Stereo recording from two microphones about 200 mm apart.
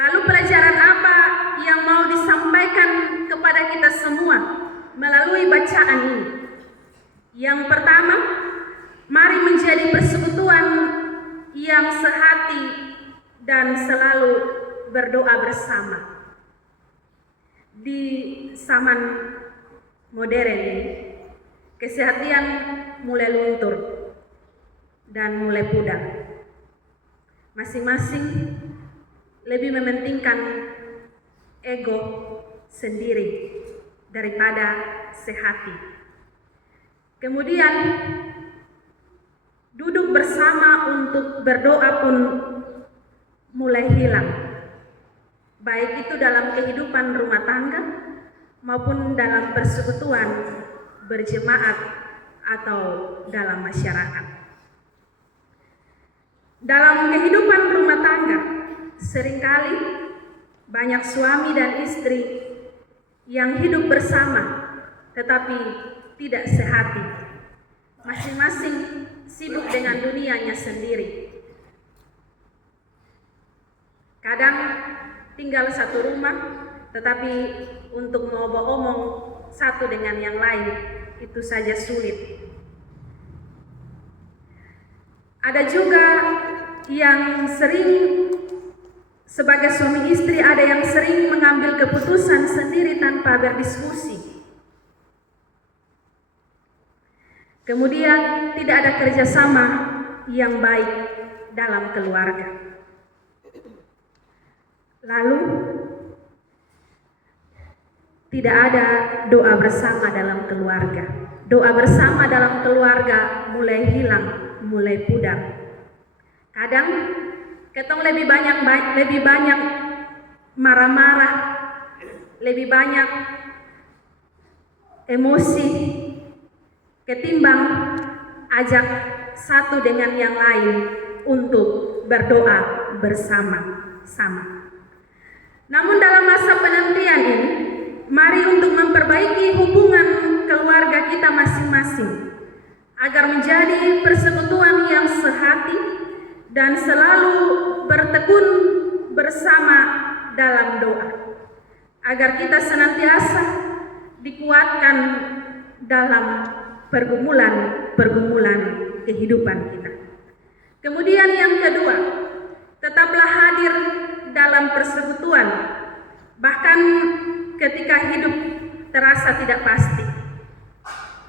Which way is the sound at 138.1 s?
55° left (ahead or behind).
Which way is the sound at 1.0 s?
50° left (ahead or behind).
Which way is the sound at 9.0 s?
55° left (ahead or behind).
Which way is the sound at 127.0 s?
50° left (ahead or behind).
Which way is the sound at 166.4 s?
50° left (ahead or behind).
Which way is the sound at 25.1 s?
55° left (ahead or behind).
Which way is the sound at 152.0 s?
50° left (ahead or behind).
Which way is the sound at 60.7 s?
55° left (ahead or behind).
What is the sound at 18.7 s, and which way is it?
A woman's voice, 55° left (ahead or behind).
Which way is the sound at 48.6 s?
50° left (ahead or behind).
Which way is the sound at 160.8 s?
55° left (ahead or behind).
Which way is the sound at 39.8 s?
50° left (ahead or behind).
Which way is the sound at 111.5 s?
55° left (ahead or behind).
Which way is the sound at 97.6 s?
55° left (ahead or behind).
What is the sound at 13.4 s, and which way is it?
A woman's voice, 55° left (ahead or behind).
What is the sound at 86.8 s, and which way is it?
A woman's voice, 55° left (ahead or behind).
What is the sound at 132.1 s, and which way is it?
A woman's voice, 50° left (ahead or behind).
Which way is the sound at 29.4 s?
55° left (ahead or behind).